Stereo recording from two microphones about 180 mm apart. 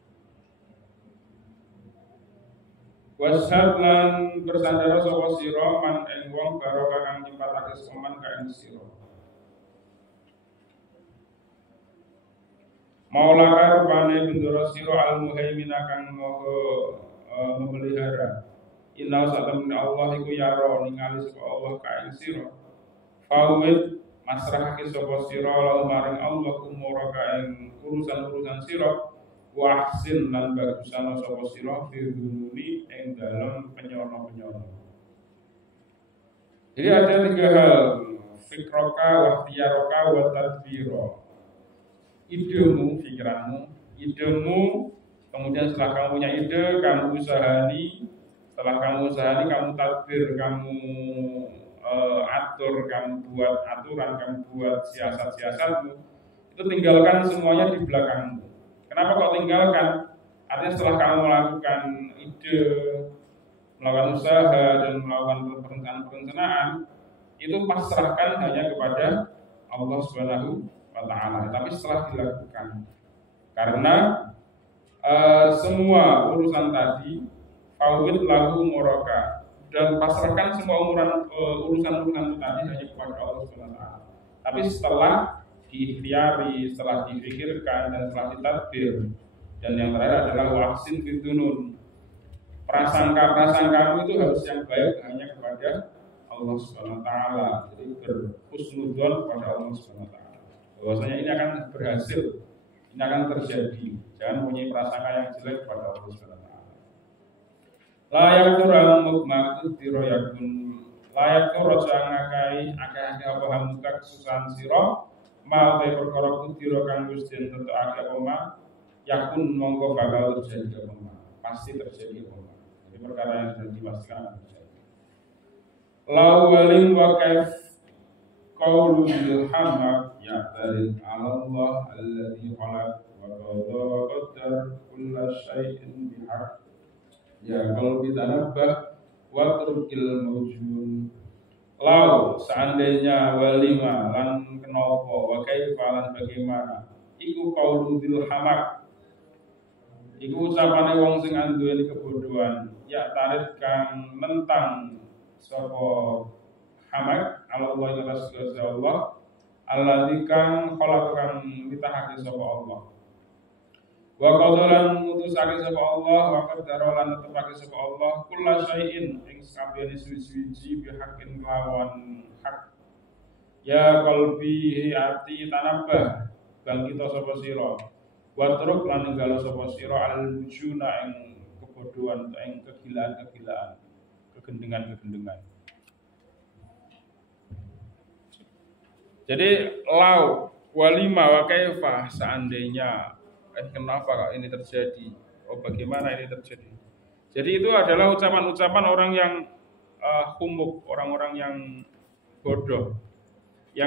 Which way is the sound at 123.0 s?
55° right (ahead or behind).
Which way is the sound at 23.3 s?
65° right (ahead or behind).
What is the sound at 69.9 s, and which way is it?
A man's voice, 60° right (ahead or behind).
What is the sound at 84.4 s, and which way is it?
A man's voice, 65° right (ahead or behind).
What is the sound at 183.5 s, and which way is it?
A man's voice, 60° right (ahead or behind).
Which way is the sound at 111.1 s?
65° right (ahead or behind).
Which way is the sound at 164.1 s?
60° right (ahead or behind).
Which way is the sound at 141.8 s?
60° right (ahead or behind).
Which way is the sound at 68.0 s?
60° right (ahead or behind).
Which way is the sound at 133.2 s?
55° right (ahead or behind).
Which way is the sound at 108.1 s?
65° right (ahead or behind).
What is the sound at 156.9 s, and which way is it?
A man's voice, 60° right (ahead or behind).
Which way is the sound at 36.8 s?
65° right (ahead or behind).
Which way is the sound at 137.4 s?
60° right (ahead or behind).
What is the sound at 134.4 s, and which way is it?
Speech, 55° right (ahead or behind).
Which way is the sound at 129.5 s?
55° right (ahead or behind).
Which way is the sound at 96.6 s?
60° right (ahead or behind).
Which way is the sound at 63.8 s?
65° right (ahead or behind).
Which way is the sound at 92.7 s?
60° right (ahead or behind).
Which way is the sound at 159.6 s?
60° right (ahead or behind).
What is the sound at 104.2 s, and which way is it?
A man's voice, 60° right (ahead or behind).